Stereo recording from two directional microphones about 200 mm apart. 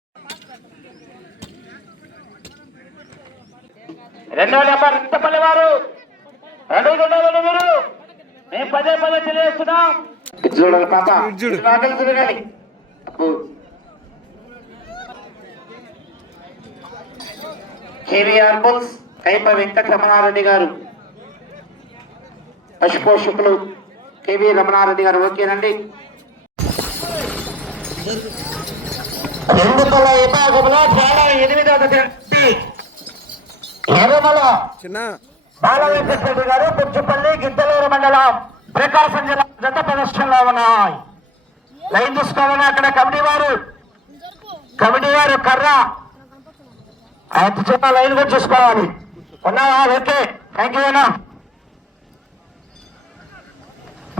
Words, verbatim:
రెండో నెంబర్ ఇంతపల్లి వారు అడుగు మీరు మేము పదే పదే తెలియజేస్తున్నాం. చూడాలి పాప చూడాలి. కేవీఆర్ బుల్స్ కైప వెంకట రమణారెడ్డి గారు పశుపోషకులు కేవీ రమణారెడ్డి గారు ఓకేనండి. రెండు పల విభాగంలో చాలా ఎనిమిదవ ఎరుమల బాల వెంకటరెడ్డి గారు పుచ్చుపల్లి గిద్దలూరు మండలం ప్రకాశం జిల్లా జత ప్రదర్శనలో ఉన్నాయి. లైన్ తీసుకోవాలని అక్కడ కమిటీ వారు కమిటీ వారు కర్ర ఆయన చిన్న లైన్ కూడా చూసుకోవాలి. ఉన్నావా? Okay, thank you.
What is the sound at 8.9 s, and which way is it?
A man's voice, 5° left (ahead or behind).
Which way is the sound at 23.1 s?
45° left (ahead or behind).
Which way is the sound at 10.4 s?
50° left (ahead or behind).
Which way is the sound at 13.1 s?
45° left (ahead or behind).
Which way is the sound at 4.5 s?
5° left (ahead or behind).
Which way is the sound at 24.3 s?
45° left (ahead or behind).